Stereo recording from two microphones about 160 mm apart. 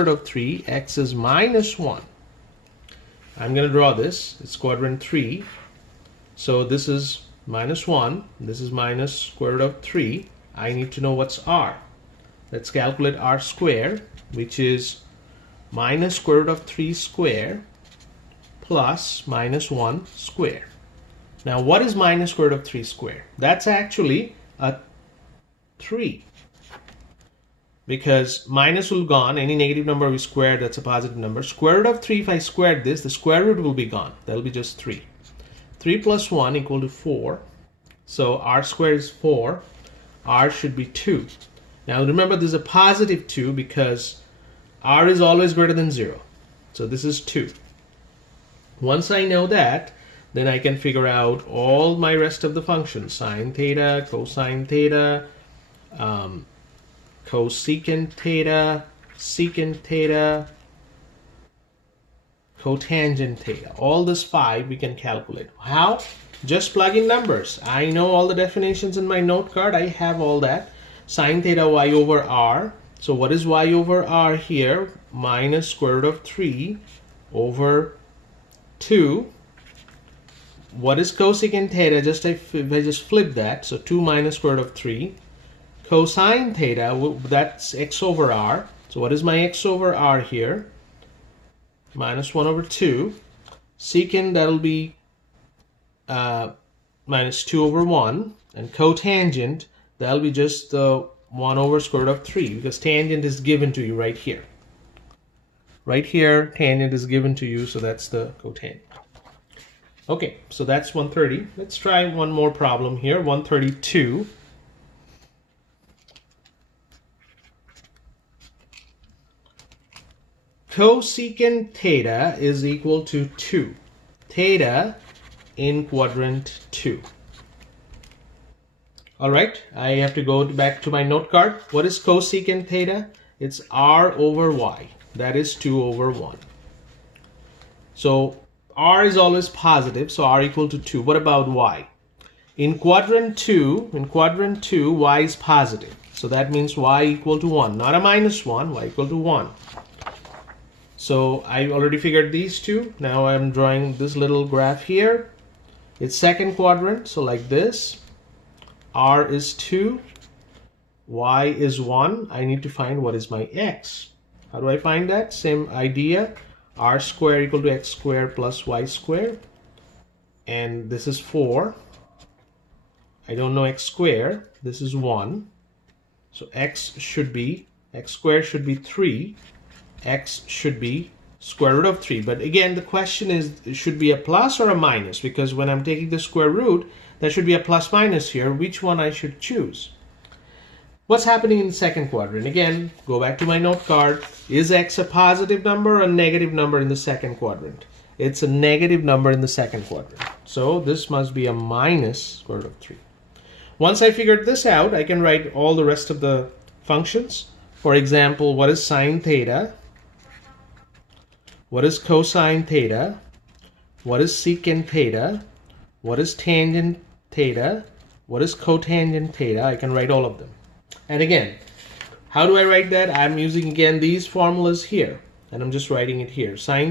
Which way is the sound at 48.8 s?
60° left (ahead or behind).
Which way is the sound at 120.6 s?
55° left (ahead or behind).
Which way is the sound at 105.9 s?
65° left (ahead or behind).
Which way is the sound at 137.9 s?
50° left (ahead or behind).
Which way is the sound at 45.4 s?
55° left (ahead or behind).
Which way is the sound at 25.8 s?
60° left (ahead or behind).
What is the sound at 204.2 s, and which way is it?
Speech, 45° left (ahead or behind).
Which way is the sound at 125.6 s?
60° left (ahead or behind).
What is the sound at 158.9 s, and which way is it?
Speech, 45° left (ahead or behind).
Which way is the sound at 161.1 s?
45° left (ahead or behind).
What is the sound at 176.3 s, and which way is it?
Speech, 50° left (ahead or behind).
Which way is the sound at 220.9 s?
35° left (ahead or behind).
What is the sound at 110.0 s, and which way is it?
Speech, 35° left (ahead or behind).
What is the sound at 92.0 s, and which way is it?
Speech, 50° left (ahead or behind).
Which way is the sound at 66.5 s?
45° left (ahead or behind).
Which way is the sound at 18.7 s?
60° left (ahead or behind).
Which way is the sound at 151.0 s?
45° left (ahead or behind).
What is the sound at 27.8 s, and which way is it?
A man's voice, 50° left (ahead or behind).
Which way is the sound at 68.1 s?
45° left (ahead or behind).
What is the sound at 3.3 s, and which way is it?
Speech, 60° left (ahead or behind).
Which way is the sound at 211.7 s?
45° left (ahead or behind).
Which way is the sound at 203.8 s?
45° left (ahead or behind).